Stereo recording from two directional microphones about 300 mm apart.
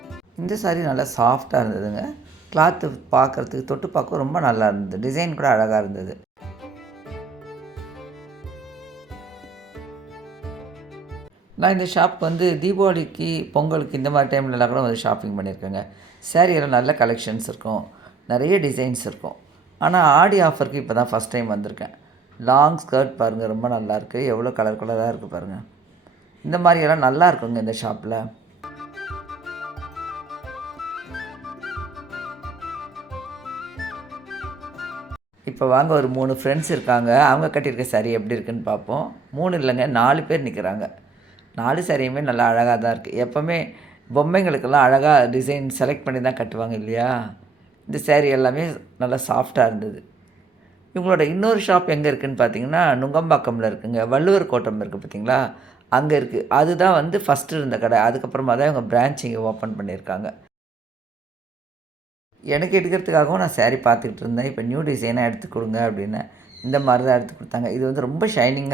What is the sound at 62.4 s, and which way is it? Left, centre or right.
Speech, centre.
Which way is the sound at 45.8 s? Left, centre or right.
Centre.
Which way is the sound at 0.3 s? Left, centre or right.
Centre.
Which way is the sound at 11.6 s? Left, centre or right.
Centre.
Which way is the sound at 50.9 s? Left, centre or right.
Centre.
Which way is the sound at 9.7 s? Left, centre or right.
Centre.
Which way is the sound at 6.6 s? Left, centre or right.
Centre.